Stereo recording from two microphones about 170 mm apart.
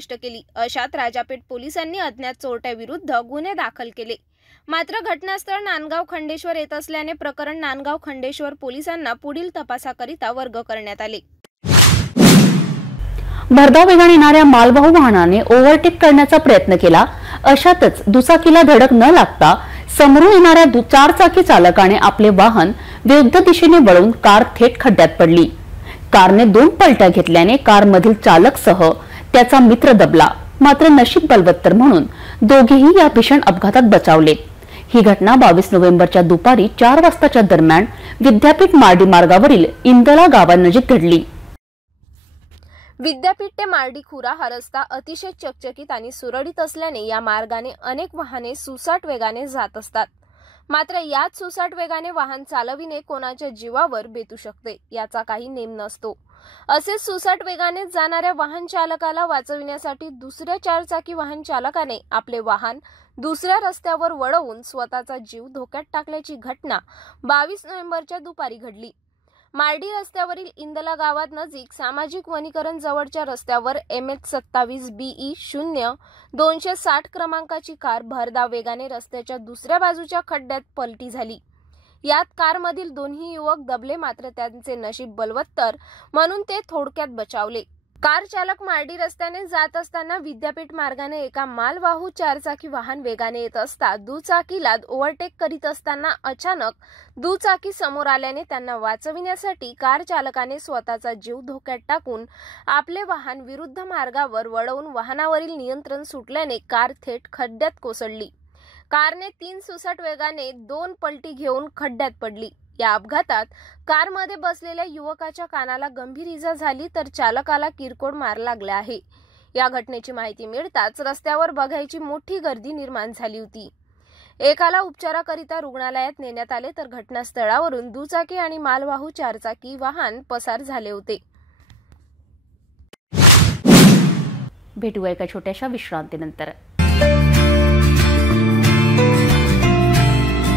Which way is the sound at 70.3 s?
25° left (ahead or behind).